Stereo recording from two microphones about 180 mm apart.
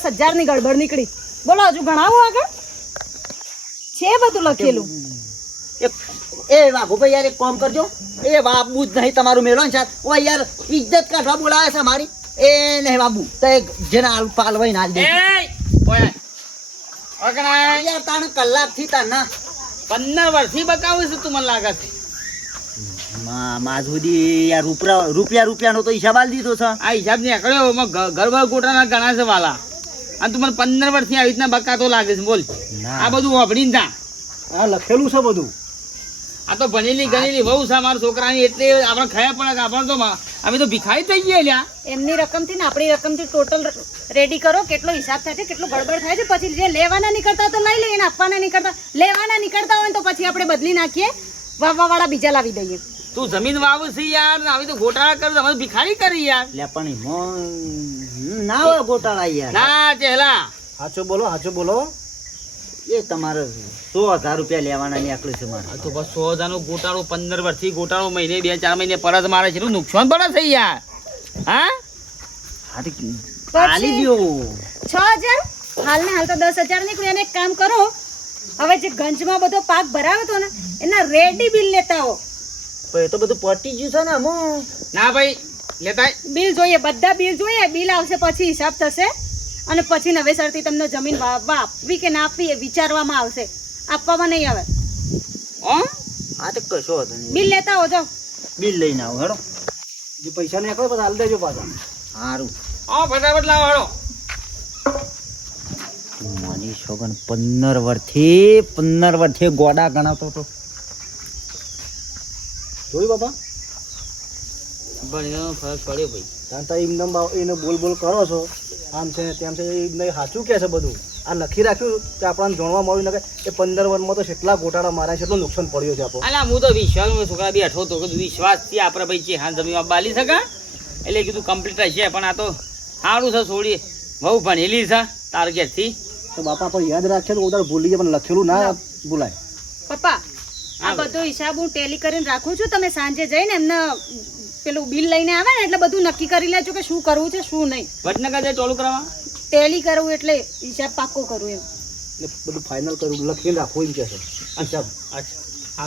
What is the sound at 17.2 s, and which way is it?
Speech, 5° right (ahead or behind).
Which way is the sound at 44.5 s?
Centre (ahead or behind).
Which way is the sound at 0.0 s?
Centre (ahead or behind).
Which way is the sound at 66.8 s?
5° right (ahead or behind).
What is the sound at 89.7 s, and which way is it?
Speech, centre (ahead or behind).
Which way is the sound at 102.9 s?
5° right (ahead or behind).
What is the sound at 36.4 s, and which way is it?
Speech, 5° right (ahead or behind).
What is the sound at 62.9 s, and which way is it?
Speech, 5° right (ahead or behind).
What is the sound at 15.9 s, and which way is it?
Speech, 60° right (ahead or behind).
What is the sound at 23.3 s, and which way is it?
Speech, centre (ahead or behind).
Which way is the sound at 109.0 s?
55° right (ahead or behind).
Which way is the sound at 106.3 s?
10° right (ahead or behind).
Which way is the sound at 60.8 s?
10° right (ahead or behind).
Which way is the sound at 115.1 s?
10° right (ahead or behind).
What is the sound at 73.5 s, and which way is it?
Speech, centre (ahead or behind).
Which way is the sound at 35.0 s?
45° right (ahead or behind).